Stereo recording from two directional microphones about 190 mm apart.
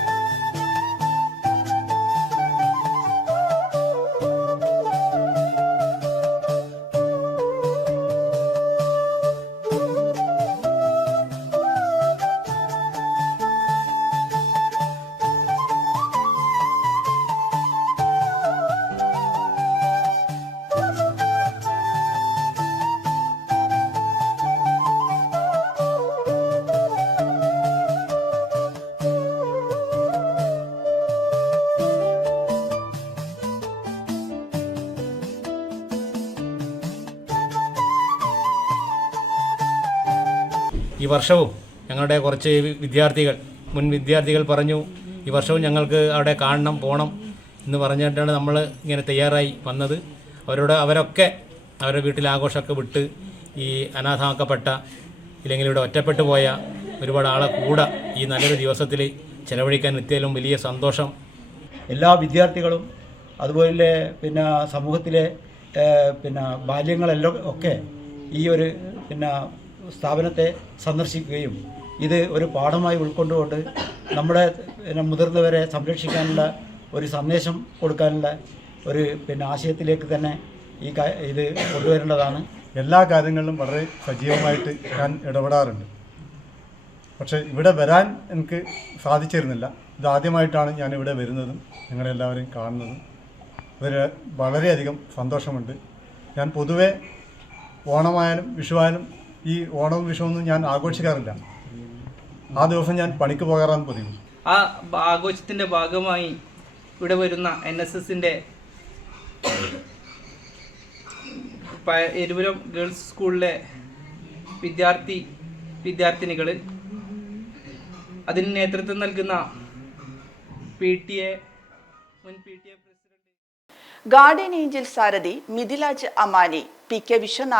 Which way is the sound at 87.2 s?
Centre (ahead or behind).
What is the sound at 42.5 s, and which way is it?
Speech, centre (ahead or behind).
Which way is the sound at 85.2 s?
Centre (ahead or behind).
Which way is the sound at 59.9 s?
10° left (ahead or behind).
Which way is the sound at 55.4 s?
5° left (ahead or behind).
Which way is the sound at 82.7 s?
5° right (ahead or behind).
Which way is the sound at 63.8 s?
15° right (ahead or behind).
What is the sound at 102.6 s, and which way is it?
A man's voice, centre (ahead or behind).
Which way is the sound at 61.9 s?
15° right (ahead or behind).